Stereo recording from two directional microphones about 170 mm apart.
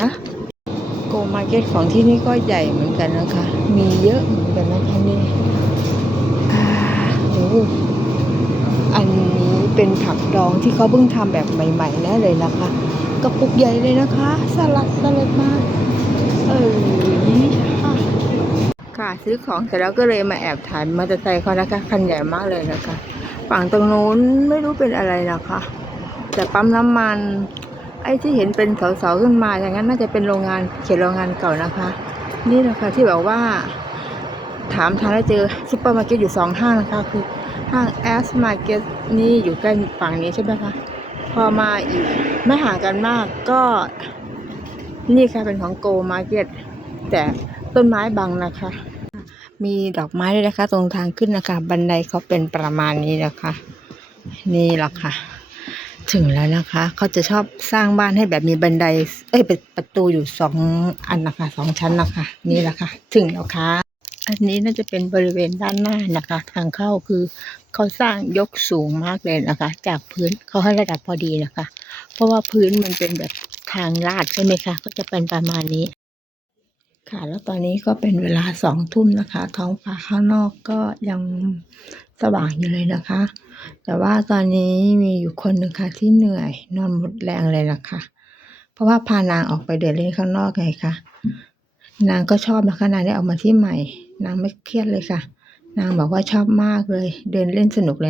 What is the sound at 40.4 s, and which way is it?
Speech, 35° right (ahead or behind).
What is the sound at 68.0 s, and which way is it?
Speech, 10° left (ahead or behind).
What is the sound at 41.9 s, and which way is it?
A man's voice, 45° right (ahead or behind).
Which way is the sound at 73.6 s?
10° left (ahead or behind).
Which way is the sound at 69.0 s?
10° left (ahead or behind).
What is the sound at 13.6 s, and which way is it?
Speech, centre (ahead or behind).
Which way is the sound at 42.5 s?
Centre (ahead or behind).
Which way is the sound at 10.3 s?
10° left (ahead or behind).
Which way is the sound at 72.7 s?
70° left (ahead or behind).